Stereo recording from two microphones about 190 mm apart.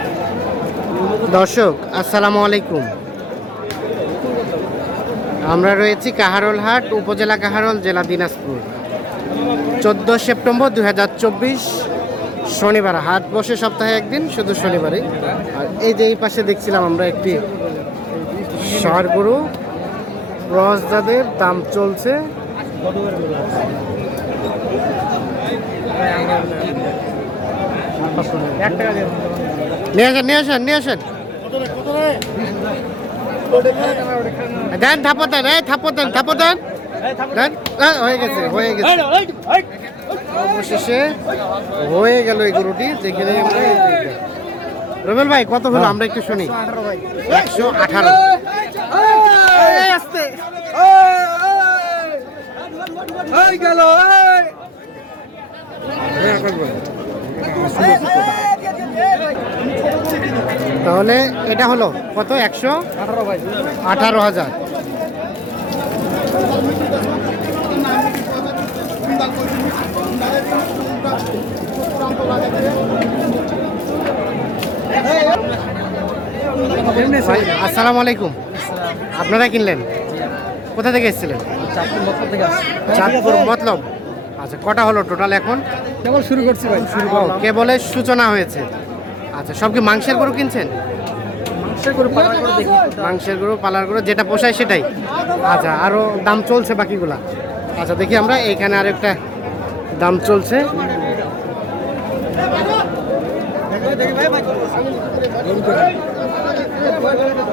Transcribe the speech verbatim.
দর্শক আসসালামু আলাইকুম, আমরা রয়েছি কাহারোলহাট, উপজেলা কাহারোল, জেলা দিনাজপুর। চোদ্দ সেপ্টেম্বর দুই হাজার চব্বিশ শনিবার। হাট বসে সপ্তাহে একদিন, শুধু শনিবারে। আর এই যে এই পাশে দেখছিলাম আমরা একটি ষাঁড় গরু ক্রস জাতের, দাম চলছে নিয়ে আসেন নিয়ে আসেন নিয়ে আসেন দেন, থাপো দেন, এই থাপো দেন, থাপো দেন, দেন। হয়ে গেছে হয়ে গেছে অবশেষে হয়ে গেল এই গরুটি। যেখানে রবেল ভাই কত হলো আমরা একটু শুনি। একশো আঠারো। তাহলে এটা হলো কত? একশো আঠারো হাজার। আসসালামু আলাইকুম, আপনারা কিনলেন? কোথা থেকে এসেছিলেন? চাঁদপুর মতলব। আচ্ছা, কটা হলো টোটাল? এখন কেবল শুরু করছি ভাই, কেবলের সূচনা হয়েছে। আচ্ছা, সব কি মাংসের গরু কিনছেন? মাংসের গরু পালার গরু দেখি, মাংসের গরু পালার গরু যেটা পোষায় সেটাই। আচ্ছা, আরও দাম চলছে বাকিগুলা? আচ্ছা, দেখি আমরা এইখানে আর একটা দাম চলছে।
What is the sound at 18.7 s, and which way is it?
Speech, 10° right (ahead or behind).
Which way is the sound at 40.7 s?
5° right (ahead or behind).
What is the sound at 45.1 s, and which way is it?
Speech, 10° left (ahead or behind).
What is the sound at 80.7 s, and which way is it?
Speech, centre (ahead or behind).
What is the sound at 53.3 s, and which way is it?
A man's voice, 55° right (ahead or behind).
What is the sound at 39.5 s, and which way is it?
Speech, 15° right (ahead or behind).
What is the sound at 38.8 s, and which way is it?
A man's voice, 35° right (ahead or behind).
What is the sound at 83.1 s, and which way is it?
Speech, 40° right (ahead or behind).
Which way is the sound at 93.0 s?
Centre (ahead or behind).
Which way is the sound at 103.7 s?
45° right (ahead or behind).